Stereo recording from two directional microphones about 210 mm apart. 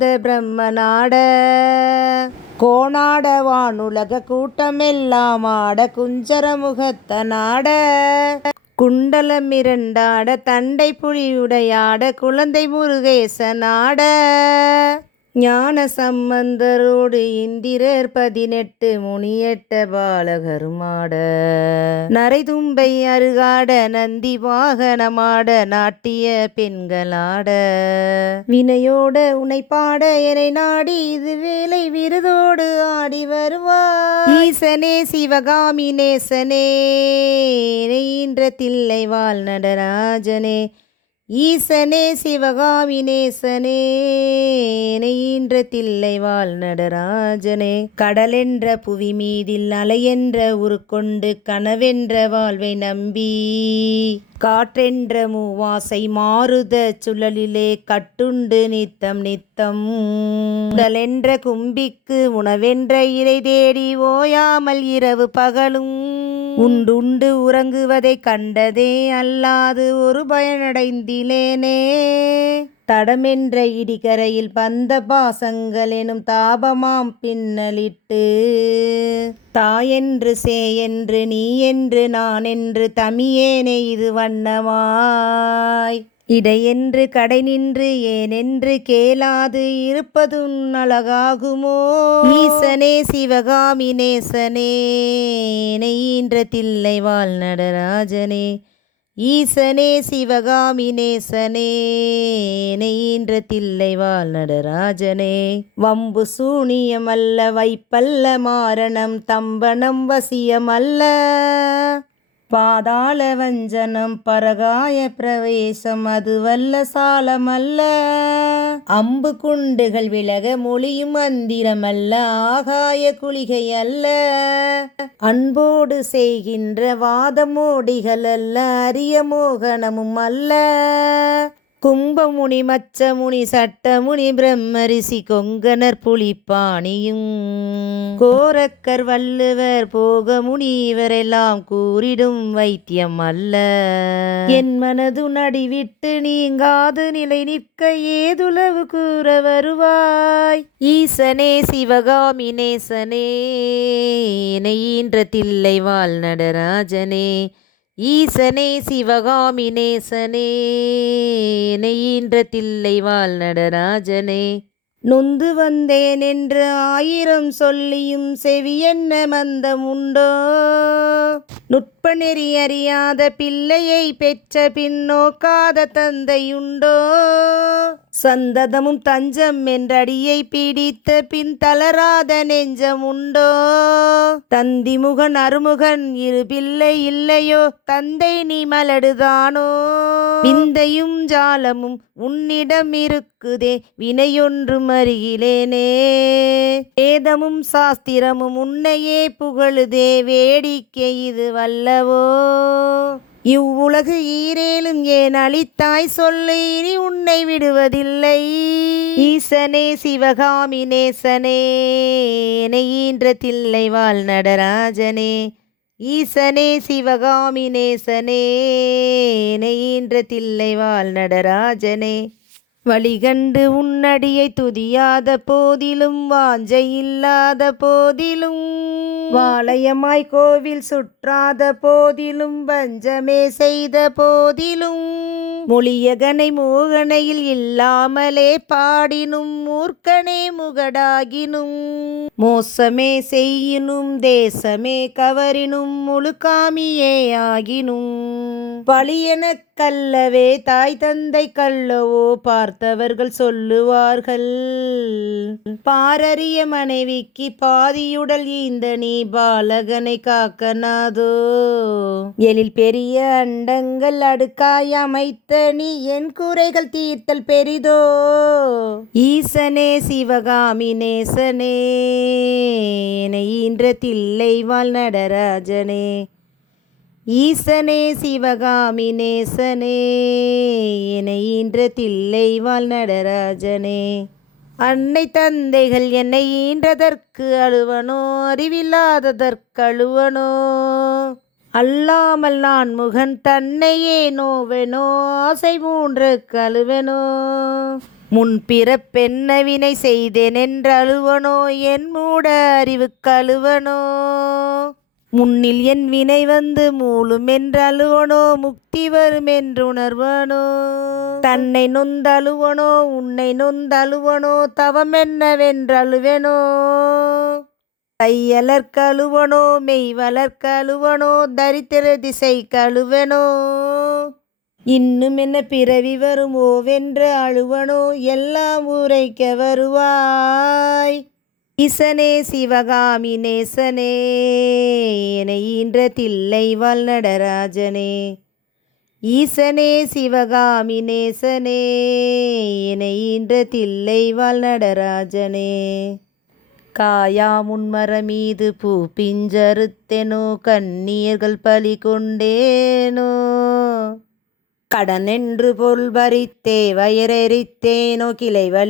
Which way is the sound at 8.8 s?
35° left (ahead or behind).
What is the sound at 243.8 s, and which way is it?
Speech, 25° left (ahead or behind).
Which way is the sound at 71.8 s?
40° left (ahead or behind).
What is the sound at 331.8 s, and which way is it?
Speech, 45° left (ahead or behind).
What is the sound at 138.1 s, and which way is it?
Speech, 30° left (ahead or behind).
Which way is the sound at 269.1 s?
40° left (ahead or behind).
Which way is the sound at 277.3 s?
30° left (ahead or behind).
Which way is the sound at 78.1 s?
30° left (ahead or behind).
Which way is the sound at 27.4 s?
40° left (ahead or behind).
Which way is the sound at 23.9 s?
45° left (ahead or behind).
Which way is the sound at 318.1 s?
45° left (ahead or behind).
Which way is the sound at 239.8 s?
45° left (ahead or behind).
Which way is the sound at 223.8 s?
40° left (ahead or behind).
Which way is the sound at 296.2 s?
35° left (ahead or behind).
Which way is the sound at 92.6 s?
45° left (ahead or behind).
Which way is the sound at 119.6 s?
30° left (ahead or behind).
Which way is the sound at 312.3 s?
40° left (ahead or behind).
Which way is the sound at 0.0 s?
35° left (ahead or behind).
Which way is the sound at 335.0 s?
40° left (ahead or behind).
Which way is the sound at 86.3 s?
45° left (ahead or behind).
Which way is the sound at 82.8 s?
35° left (ahead or behind).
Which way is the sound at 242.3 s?
35° left (ahead or behind).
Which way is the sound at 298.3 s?
40° left (ahead or behind).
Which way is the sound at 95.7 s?
40° left (ahead or behind).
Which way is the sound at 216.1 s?
45° left (ahead or behind).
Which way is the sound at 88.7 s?
40° left (ahead or behind).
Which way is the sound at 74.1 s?
30° left (ahead or behind).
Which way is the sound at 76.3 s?
30° left (ahead or behind).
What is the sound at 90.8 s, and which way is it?
Speech, 35° left (ahead or behind).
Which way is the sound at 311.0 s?
30° left (ahead or behind).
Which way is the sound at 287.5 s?
45° left (ahead or behind).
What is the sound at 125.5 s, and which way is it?
Speech, 35° left (ahead or behind).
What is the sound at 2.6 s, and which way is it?
Speech, 25° left (ahead or behind).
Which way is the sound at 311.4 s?
40° left (ahead or behind).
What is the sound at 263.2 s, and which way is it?
Speech, 25° left (ahead or behind).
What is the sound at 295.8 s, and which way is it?
A woman's voice, 15° left (ahead or behind).